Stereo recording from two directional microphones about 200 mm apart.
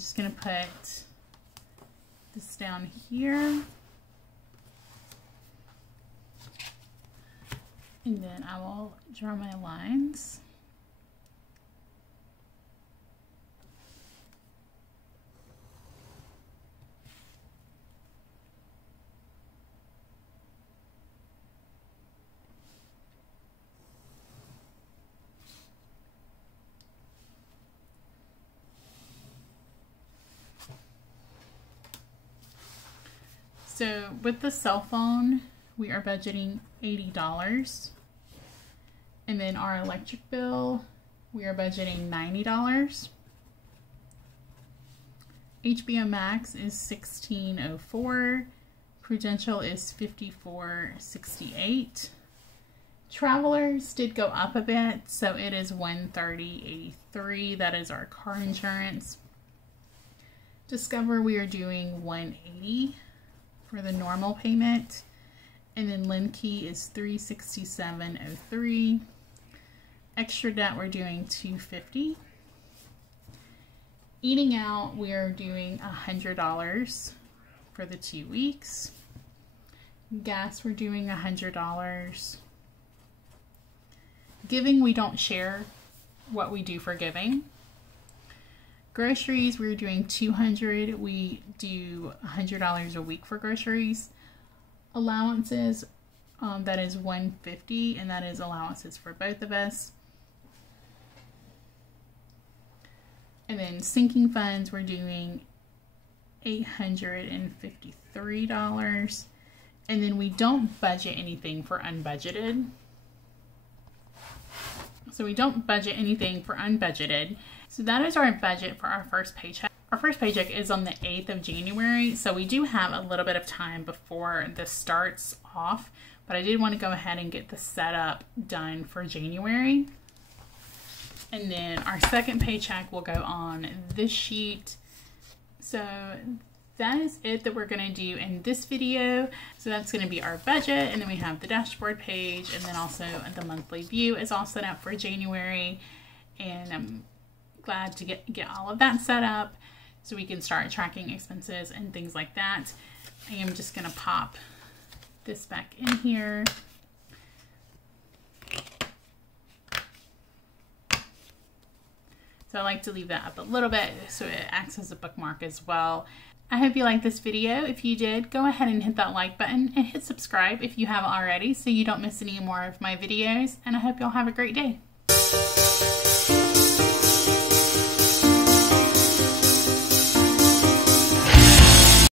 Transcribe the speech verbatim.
Just gonna put this down here. And then I will draw my lines. So with the cell phone, we are budgeting eighty dollars. And then our electric bill, we are budgeting ninety dollars. H B O Max is sixteen oh four. Prudential is fifty-four sixty-eight. Travelers did go up a bit, so it is one thirty eighty-three. That is our car insurance. Discover, we are doing one eighty for the normal payment. And then Linkey is three sixty-seven oh three. Extra debt, we're doing two fifty. Eating out, we are doing one hundred dollars for the two weeks. Gas, we're doing one hundred dollars. Giving, we don't share what we do for giving. Groceries, we're doing two hundred dollars. We do one hundred dollars a week for groceries. Allowances, um, that is one hundred fifty dollars, and that is allowances for both of us. And then sinking funds, we're doing eight hundred fifty-three dollars. And then we don't budget anything for unbudgeted. So we don't budget anything for unbudgeted. So that is our budget for our first paycheck. Our first paycheck is on the eighth of January, so we do have a little bit of time before this starts off, but I did want to go ahead and get the setup done for January. And then our second paycheck will go on this sheet. So that is it that we're going to do in this video. So that's going to be our budget, and then we have the dashboard page, and then also the monthly view is all set up for January. And I'm glad to get, get all of that set up so we can start tracking expenses and things like that. I am just going to pop this back in here. So I like to leave that up a little bit so it acts as a bookmark as well. I hope you liked this video. If you did, go ahead and hit that like button and hit subscribe if you haven't already so you don't miss any more of my videos. And I hope y'all have a great day.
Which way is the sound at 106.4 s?
15° left (ahead or behind).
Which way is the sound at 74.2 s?
20° left (ahead or behind).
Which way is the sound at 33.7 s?
5° left (ahead or behind).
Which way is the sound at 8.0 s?
Centre (ahead or behind).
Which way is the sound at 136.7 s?
10° left (ahead or behind).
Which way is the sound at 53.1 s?
20° left (ahead or behind).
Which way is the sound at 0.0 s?
10° left (ahead or behind).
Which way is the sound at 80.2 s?
20° left (ahead or behind).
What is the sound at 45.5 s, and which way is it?
A woman's voice, 15° left (ahead or behind).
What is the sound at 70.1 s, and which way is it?
Speech, 15° left (ahead or behind).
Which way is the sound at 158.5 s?
Centre (ahead or behind).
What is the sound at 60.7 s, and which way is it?
A woman's voice, 20° left (ahead or behind).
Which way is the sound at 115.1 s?
5° left (ahead or behind).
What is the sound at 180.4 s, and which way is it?
Music, 15° right (ahead or behind).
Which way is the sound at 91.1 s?
15° left (ahead or behind).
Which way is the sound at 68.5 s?
15° left (ahead or behind).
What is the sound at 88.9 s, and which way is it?
Speech, 10° left (ahead or behind).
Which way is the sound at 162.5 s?
10° left (ahead or behind).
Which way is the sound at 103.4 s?
15° left (ahead or behind).